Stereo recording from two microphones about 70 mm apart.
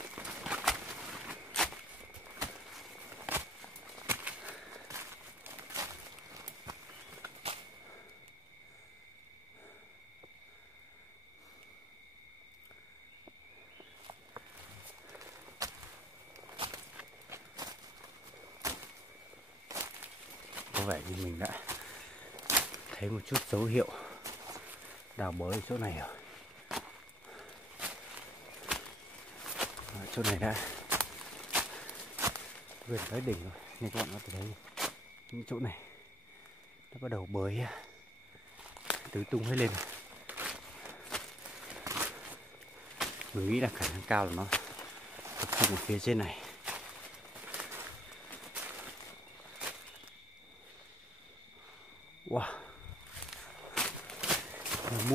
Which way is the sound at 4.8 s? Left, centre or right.
Right.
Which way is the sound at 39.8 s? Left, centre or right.
Right.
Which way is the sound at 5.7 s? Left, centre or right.
Right.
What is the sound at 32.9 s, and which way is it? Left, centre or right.
Speech, centre.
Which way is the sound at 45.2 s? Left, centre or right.
Right.